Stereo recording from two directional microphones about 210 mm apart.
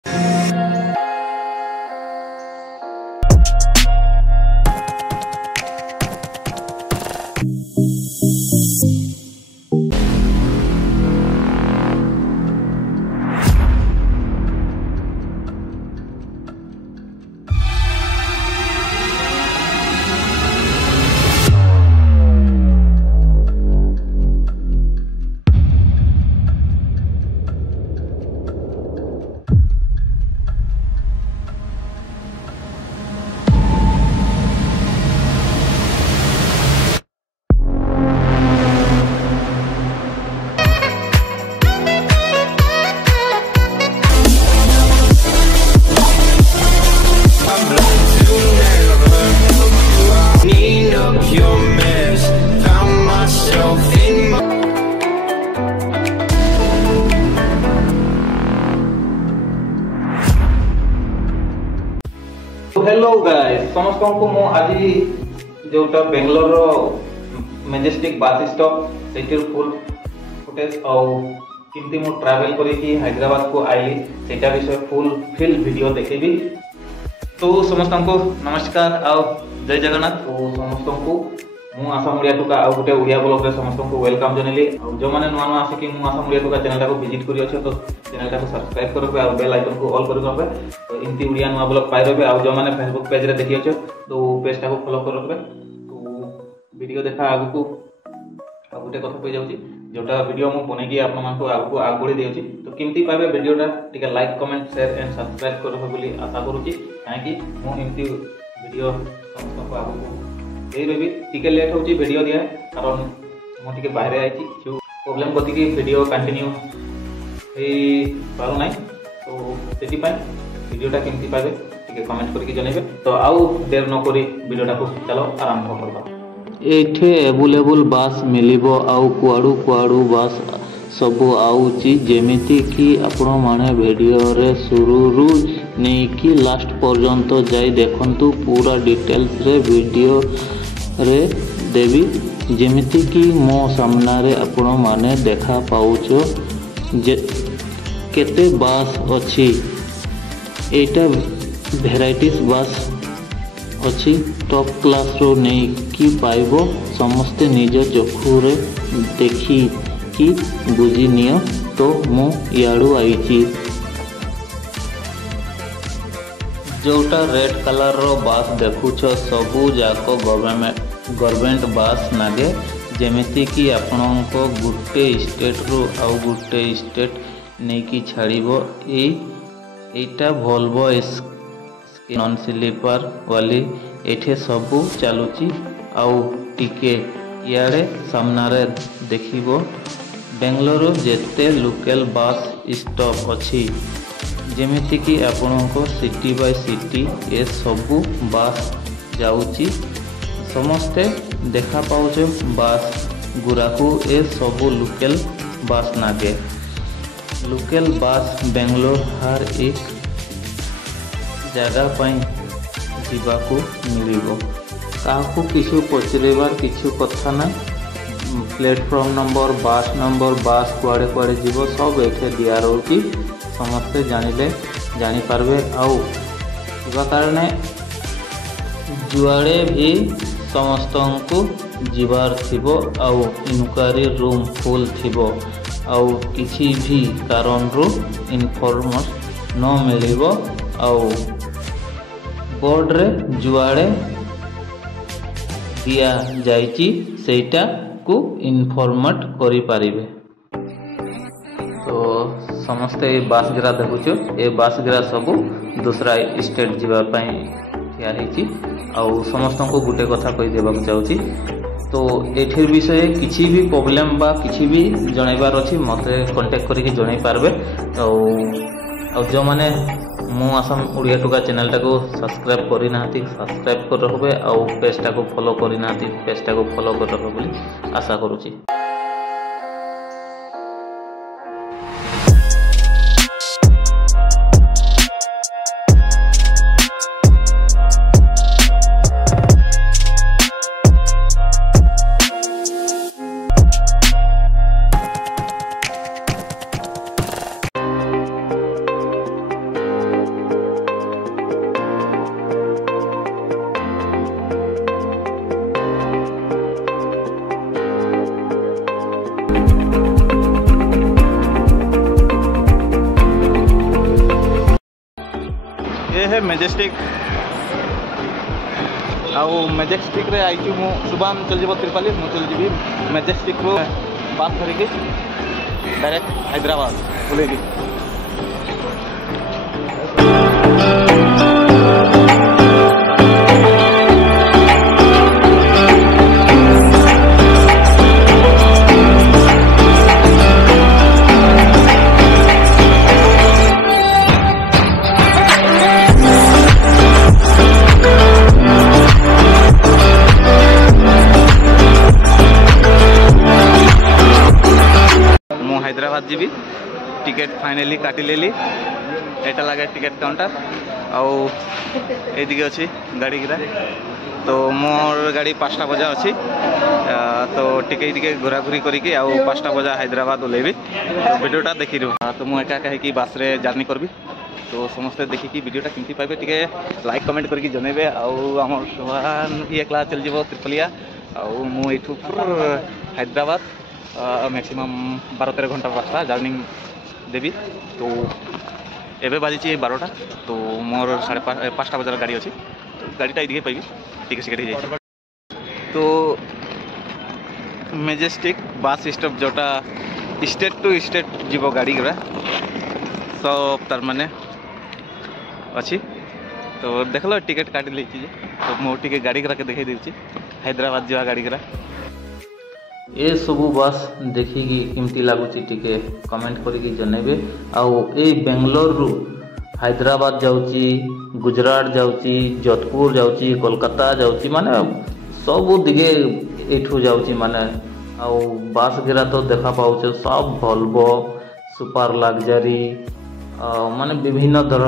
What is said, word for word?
Hello guys समस्त को मु आज जोटा Bangalore Majestic bus stop shutter full footage और किंती मु ट्रैवल करी कि हैदराबाद को आइली सेटा विषय फुल फिल वीडियो देखेबी। तो समस्त को नमस्कार और जय जगन्नाथ। तो समस्त को मु आसाम ओडिया टुका आ गोटे ओडिया ब्लॉग रे समस्त को वेलकम जनेली। और जो माने नुआ नुआ आसे कि मु आसाम ओडिया टुका चैनल को विजिट करी अछि तो चैनल को सब्सक्राइब करबे और बेल आइकन को ऑल करबे तो इनती ओडिया नुआ ब्लॉग पाइ रहबे। और जो माने फेसबुक पेज रे देखि अछि तो पेज को फॉलो करबे। तो वीडियो देखा आगु को आ गोटे कथा कहि जाउची जोटा वीडियो मु बने कि आपन मान को आगु आगुडी देउची तो किमती पाबे वीडियोटा टिके like comment share and subscribe करबे बोली आशा करूची काहे कि मु इनती वीडियो समस्त को आगु दे रहबी। टिके लेट होची वीडियो दिया कारण मु टिके बाहर आइची जो प्रॉब्लम गति की वीडियो कंटिन्यू हे पारो नाही तो सेति पय वीडियोटा केमती पाबे टिके कमेंट करके जनेबे। तो आउ देर न करी वीडियोटा को चलो आरंभ करबा। एठे अवेलेबल बस मिलिबो आउ कुआडू कुआडू बस सब आउची जेमिति कि आपण माने वीडियो रे शुरू रु नै कि लास्ट पर्यंत जाई देखंतु पूरा डिटेल्स रे वीडियो रे देवी जेमिति कि मो सामना रे आपण माने देखा पाउचो जे केते बस अछि एटा वेराइटीज बस अछि टॉप क्लास रो नै कि पाइबो समस्त निज चक्षु रे देखि कि बुझी नियो। तो मु याडू आइची जोटा रेड कलर रो बस देखुछ सबु जाको गवर्नमेंट गवर्नमेंट बस नागे जेमिति कि आपन को गुटे स्टेट रो आउ गुटे स्टेट नै कि छाड़िबो। ए एटा वोल्वो नॉन स्लीपर वाली एठे सबु चालुची आउ टिके याडे सामना रे देखिबो बेंगलोर जेते लोकल बस स्टॉप अछि जेमिति कि आपण को सिटी बाय सिटी ए सबु बस जाउची समस्ते देखा पाउछो बस गुराकू ए सबु लोकल बस नागे। लोकल बस बेंगलोर हर एक जगह पई जीवाकू मिलिबो काकू किछु पचरेबार किछु कथा ना प्लेटफॉर्म नंबर बस नंबर बस कुआडे कुआडे जीवो सब एठे दिया रहउची समस्त जानिले जानि पारबे। आउ इबा कारणे जुआड़े भी समस्त को जीवार थिबो आउ इनक्वारी रूम फुल थिबो आउ किसी भी कारण रू इनफॉर्मेशन न मिलिबो आउ बोर्ड रे जुआड़े दिया जाइची सेटा को इनफॉर्मेट करि पारिबे। तो समस्त ये बासगिरा देखुचो ए बासगिरा सब दूसरा स्टेट जीवा पई ठिया हेची आउ समस्त को गुटे कथा कहि देबा चाहूची। तो एठिर विषय किसी भी प्रॉब्लम बा किसी भी जणाइबार अछि मते कांटेक्ट करिके जणाइ पारबे। और जो माने मु आसाम उड़िया टुका चैनल को सब्सक्राइब करि नाहति सब्सक्राइब कर रखबे और पेज टा को फॉलो करि नाहति पेज टा को फॉलो कर रखबे बोली आशा करूची। ये है मेजेस्टिक आउ मेजेस्टिक रे आई मु शुभम चल जीव त्रिपाली मु चल जीवी मेजेस्टिक रो बात करिके डायरेक्ट हैदराबाद बोलेगी। हैदराबाद जीवी टिकेट फाइनली काटी लेली एटा लगे टिकेट काउंटर आउ एदिके अच्छी गाड़ी गिरा। तो मोर गाड़ी पाँचटा बजा अच्छी तो टिके टिके घोरा घूरी करके आउ पाँचटा बजा हैदराबाद ओलेबी। तो वीडियोटा देखी तो मुझे एका एका कि बास रे जर्नी करबी। तो समस्ते देखिकी वीडियोटा केमती पाइबे टिके लाइक कमेंट करके जनइबे। आउ आमर सोहान भी एकला चल जीव त्रिपलिया आउ मु एठू हैदराबाद मैक्सिमम बारह तेरह घंटा रास्ता जर्नी देवी। तो एवं बाजी बारटा तो मोर साढ़े पाँचटा बजार गाड़ी अच्छी तो गाड़ीटा ये पाइबी टिकेट सिकेट जाए। तो मेजेस्टिक बस स्टॉप जोटा स्टेट टू स्टेट जीव गाड़ी गुड़ा सब तार माने अच्छी। तो देख लो टिकेट काटी ले तो मो टिके गाड़ी गुड़ा के देखा देती हैदराबाद जावा गाड़ी गुड़ा। ये सबू बस देखिकी केमती लगुच टिके कमेंट करके जनइबे। आउ ए बेंगलोर रु हैदराबाद जाउची गुजरात जाउची जोधपुर जाउची कोलकाता जाउची माने सब दिगे एठू जाउची माने। आउ बस गिरा तो देखा पाउछ सब वोल्वो सुपर लग्जरी माने विभिन्न तरह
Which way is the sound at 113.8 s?
Centre (ahead or behind).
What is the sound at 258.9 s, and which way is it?
A man's voice, 15° left (ahead or behind).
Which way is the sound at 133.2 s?
25° left (ahead or behind).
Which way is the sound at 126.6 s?
25° left (ahead or behind).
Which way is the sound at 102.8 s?
Centre (ahead or behind).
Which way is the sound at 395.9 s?
5° left (ahead or behind).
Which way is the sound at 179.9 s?
40° left (ahead or behind).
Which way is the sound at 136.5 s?
25° left (ahead or behind).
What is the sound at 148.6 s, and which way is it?
Speech, 30° left (ahead or behind).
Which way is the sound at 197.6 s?
40° left (ahead or behind).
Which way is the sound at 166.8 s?
30° left (ahead or behind).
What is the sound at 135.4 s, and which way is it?
Music, 25° left (ahead or behind).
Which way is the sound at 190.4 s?
40° left (ahead or behind).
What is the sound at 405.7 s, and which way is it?
Speech, centre (ahead or behind).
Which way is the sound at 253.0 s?
15° left (ahead or behind).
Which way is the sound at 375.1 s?
5° left (ahead or behind).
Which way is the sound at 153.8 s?
30° left (ahead or behind).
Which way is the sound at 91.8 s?
Centre (ahead or behind).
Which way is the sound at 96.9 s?
5° right (ahead or behind).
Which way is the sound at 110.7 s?
Centre (ahead or behind).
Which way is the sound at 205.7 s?
40° left (ahead or behind).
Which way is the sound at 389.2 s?
5° left (ahead or behind).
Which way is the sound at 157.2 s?
25° left (ahead or behind).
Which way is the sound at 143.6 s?
25° left (ahead or behind).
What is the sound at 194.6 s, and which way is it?
Speech, 40° left (ahead or behind).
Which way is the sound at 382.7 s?
5° right (ahead or behind).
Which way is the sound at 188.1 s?
40° left (ahead or behind).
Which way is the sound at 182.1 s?
35° left (ahead or behind).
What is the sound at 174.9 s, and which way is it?
Speech, 40° left (ahead or behind).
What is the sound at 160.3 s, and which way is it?
Speech, centre (ahead or behind).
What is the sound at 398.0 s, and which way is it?
Speech, centre (ahead or behind).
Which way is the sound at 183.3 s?
40° left (ahead or behind).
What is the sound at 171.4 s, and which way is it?
Speech, 35° left (ahead or behind).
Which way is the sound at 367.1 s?
Centre (ahead or behind).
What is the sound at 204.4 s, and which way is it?
Speech, 40° left (ahead or behind).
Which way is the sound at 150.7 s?
30° left (ahead or behind).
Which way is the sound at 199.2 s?
40° left (ahead or behind).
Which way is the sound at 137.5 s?
25° left (ahead or behind).